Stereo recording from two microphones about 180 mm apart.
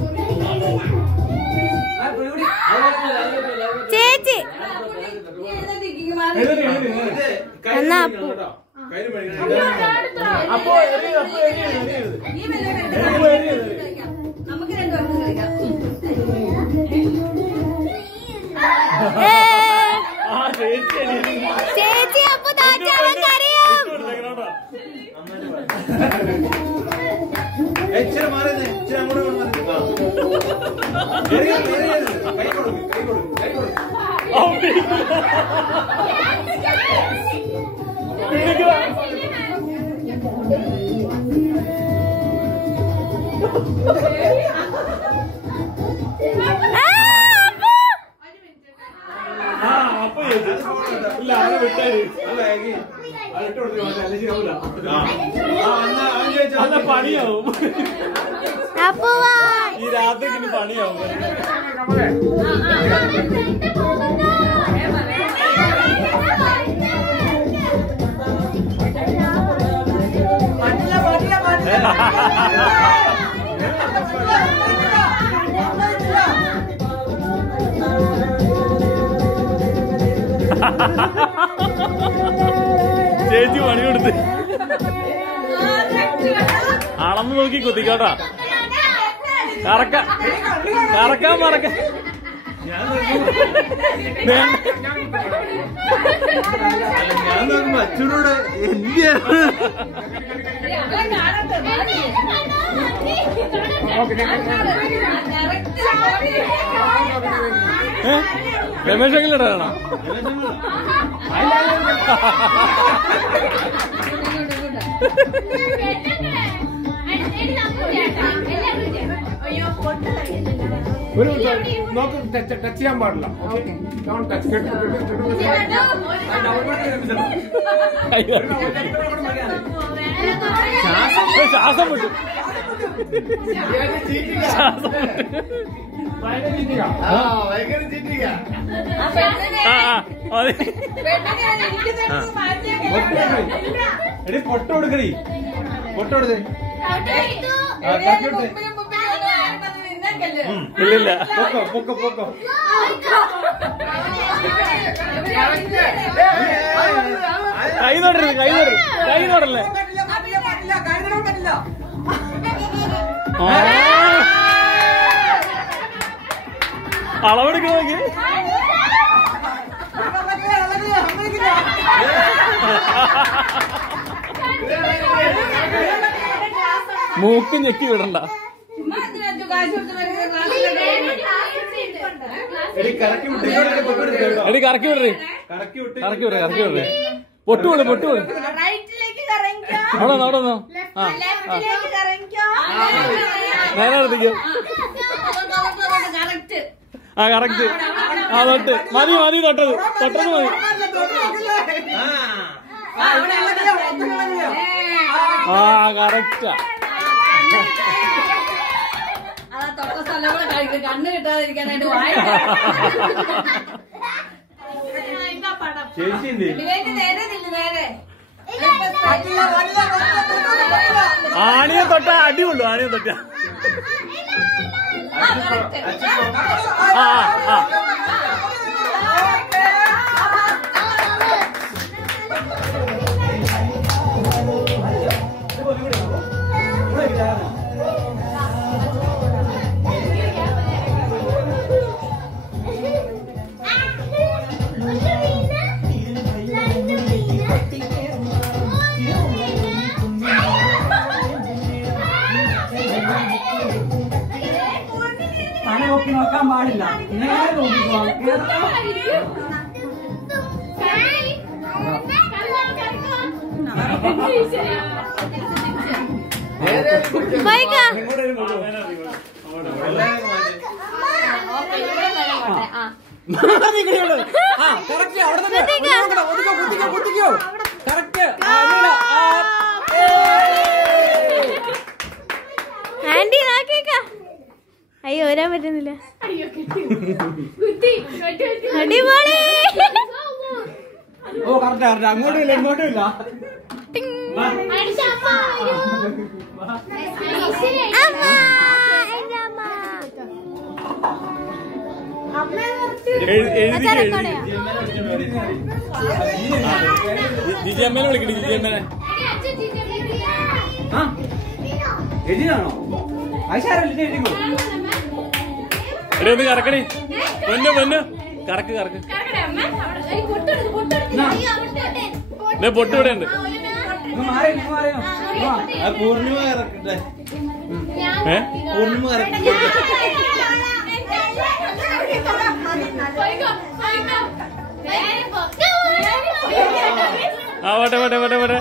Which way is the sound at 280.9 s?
25° right (ahead or behind).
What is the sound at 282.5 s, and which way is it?
A child's voice, 5° left (ahead or behind).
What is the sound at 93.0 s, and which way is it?
Speech, 20° right (ahead or behind).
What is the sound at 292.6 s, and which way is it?
Speech, 35° right (ahead or behind).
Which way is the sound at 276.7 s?
25° right (ahead or behind).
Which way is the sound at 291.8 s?
50° right (ahead or behind).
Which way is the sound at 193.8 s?
20° right (ahead or behind).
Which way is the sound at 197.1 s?
20° right (ahead or behind).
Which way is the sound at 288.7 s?
Centre (ahead or behind).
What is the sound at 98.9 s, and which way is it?
Speech, 10° right (ahead or behind).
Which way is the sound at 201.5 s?
15° right (ahead or behind).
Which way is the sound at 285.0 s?
Centre (ahead or behind).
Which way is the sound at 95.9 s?
20° right (ahead or behind).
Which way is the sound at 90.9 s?
15° right (ahead or behind).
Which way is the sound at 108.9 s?
20° right (ahead or behind).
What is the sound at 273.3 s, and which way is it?
Speech, 35° right (ahead or behind).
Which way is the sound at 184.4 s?
30° right (ahead or behind).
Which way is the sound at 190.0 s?
25° right (ahead or behind).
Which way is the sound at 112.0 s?
25° right (ahead or behind).